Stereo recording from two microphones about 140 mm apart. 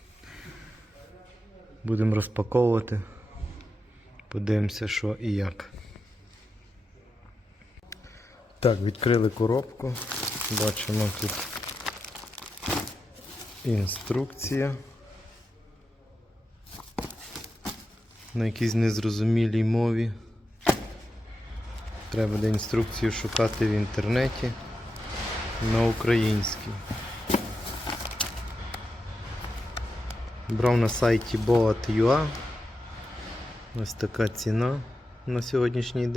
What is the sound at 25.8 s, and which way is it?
Speech, centre (ahead or behind).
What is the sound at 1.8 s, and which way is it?
A man's voice, 10° right (ahead or behind).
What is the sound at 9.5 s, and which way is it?
Speech, 20° left (ahead or behind).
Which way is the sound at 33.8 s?
Centre (ahead or behind).